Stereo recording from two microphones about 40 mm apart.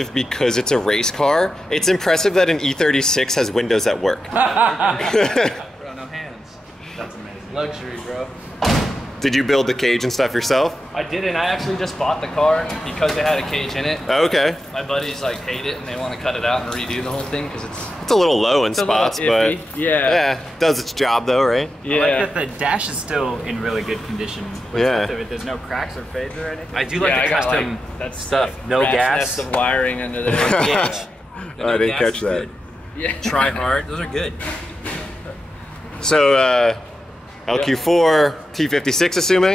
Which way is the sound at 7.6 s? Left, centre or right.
Centre.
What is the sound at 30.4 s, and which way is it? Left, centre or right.
Speech, centre.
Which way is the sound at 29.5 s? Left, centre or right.
Left.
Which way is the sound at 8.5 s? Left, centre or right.
Centre.